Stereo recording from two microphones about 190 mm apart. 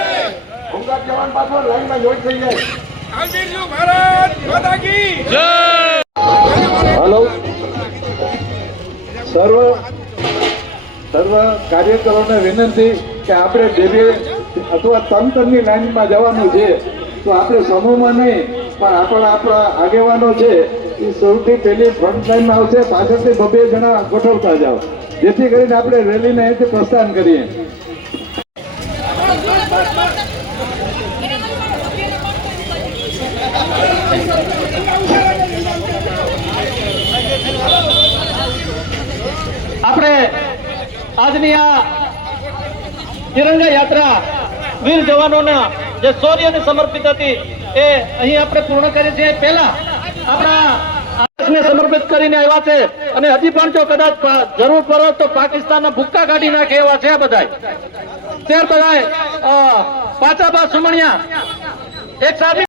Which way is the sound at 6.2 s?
25° right (ahead or behind).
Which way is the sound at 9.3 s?
45° right (ahead or behind).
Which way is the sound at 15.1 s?
50° right (ahead or behind).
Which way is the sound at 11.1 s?
55° right (ahead or behind).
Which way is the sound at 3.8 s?
10° left (ahead or behind).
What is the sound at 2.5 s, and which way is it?
Speech, 5° left (ahead or behind).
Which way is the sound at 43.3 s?
50° right (ahead or behind).